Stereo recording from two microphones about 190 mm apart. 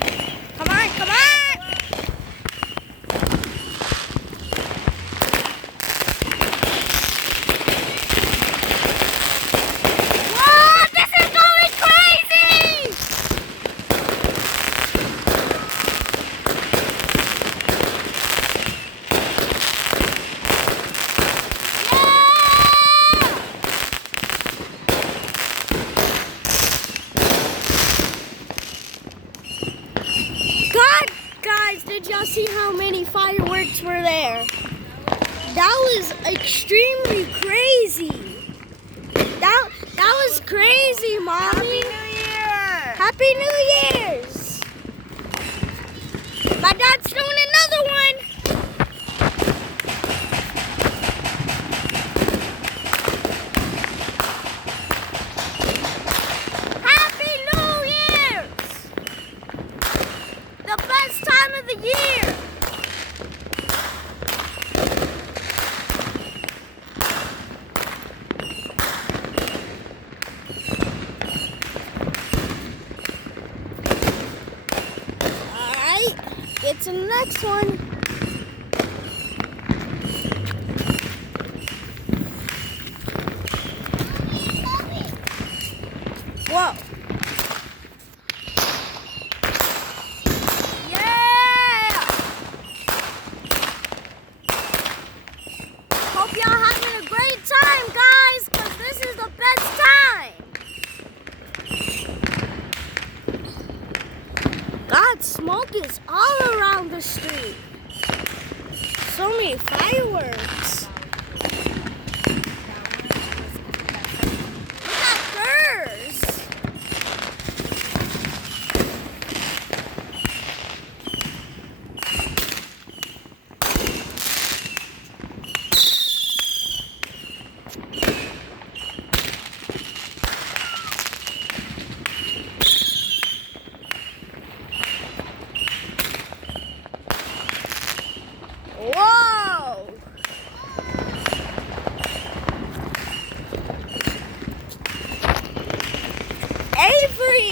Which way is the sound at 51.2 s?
40° right (ahead or behind).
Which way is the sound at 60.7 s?
10° right (ahead or behind).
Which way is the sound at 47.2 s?
Centre (ahead or behind).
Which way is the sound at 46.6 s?
10° right (ahead or behind).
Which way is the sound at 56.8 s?
10° right (ahead or behind).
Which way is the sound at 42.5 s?
Centre (ahead or behind).